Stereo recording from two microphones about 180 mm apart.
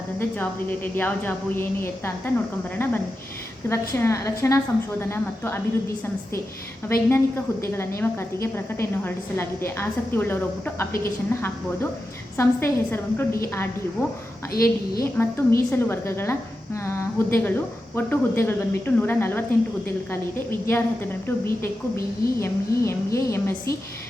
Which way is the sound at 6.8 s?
10° left (ahead or behind).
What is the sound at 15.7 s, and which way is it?
A woman's voice, 10° left (ahead or behind).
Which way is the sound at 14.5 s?
55° left (ahead or behind).